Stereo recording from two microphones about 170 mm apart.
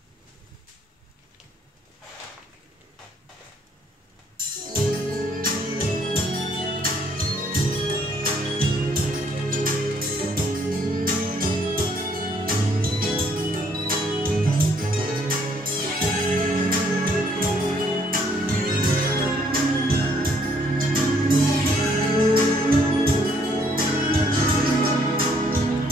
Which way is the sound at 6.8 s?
55° right (ahead or behind).